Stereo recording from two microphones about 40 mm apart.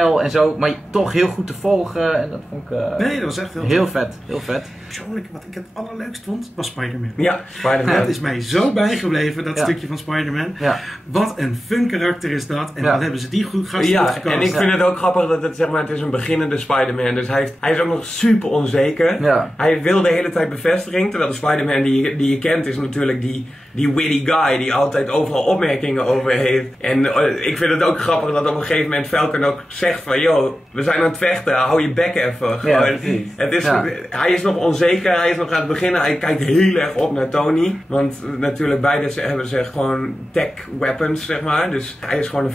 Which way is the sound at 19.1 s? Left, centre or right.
Centre.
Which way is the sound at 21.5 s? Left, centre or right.
Centre.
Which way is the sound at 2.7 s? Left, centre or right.
Centre.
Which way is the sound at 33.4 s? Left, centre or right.
Centre.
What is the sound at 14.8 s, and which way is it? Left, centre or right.
A man's voice, centre.